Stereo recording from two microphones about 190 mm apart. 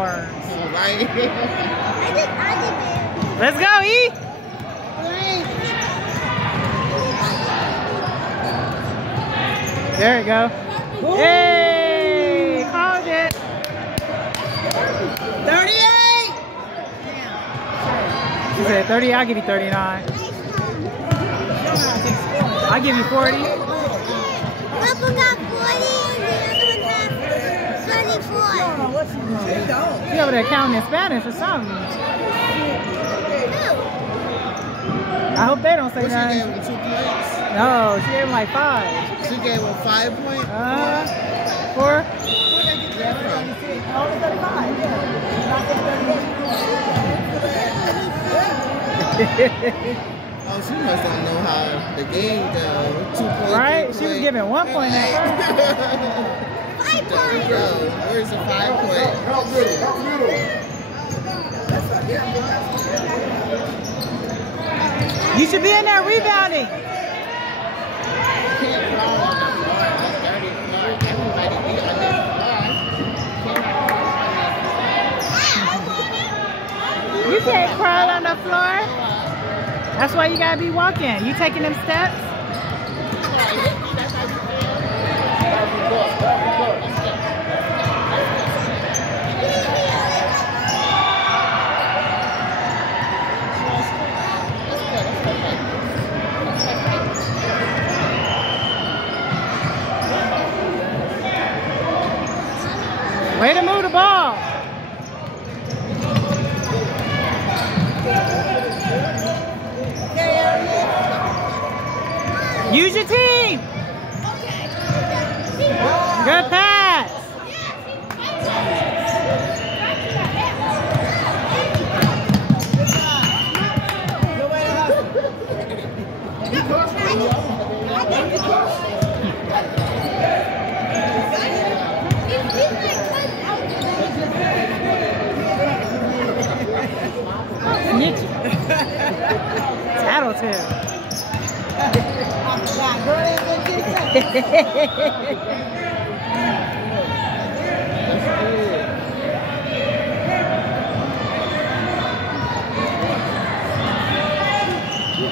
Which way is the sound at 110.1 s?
25° right (ahead or behind).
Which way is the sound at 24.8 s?
60° left (ahead or behind).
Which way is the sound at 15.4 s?
65° right (ahead or behind).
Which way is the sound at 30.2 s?
5° right (ahead or behind).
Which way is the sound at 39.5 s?
55° left (ahead or behind).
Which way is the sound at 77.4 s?
10° right (ahead or behind).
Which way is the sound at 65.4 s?
15° right (ahead or behind).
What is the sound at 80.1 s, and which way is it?
Speech, 10° left (ahead or behind).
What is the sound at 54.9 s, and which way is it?
Speech, 60° left (ahead or behind).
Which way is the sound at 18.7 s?
10° right (ahead or behind).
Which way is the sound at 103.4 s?
10° right (ahead or behind).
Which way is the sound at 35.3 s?
20° right (ahead or behind).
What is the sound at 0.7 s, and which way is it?
Speech, 50° left (ahead or behind).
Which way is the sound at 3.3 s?
10° right (ahead or behind).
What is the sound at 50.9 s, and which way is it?
Speech, 50° left (ahead or behind).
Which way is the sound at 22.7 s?
10° right (ahead or behind).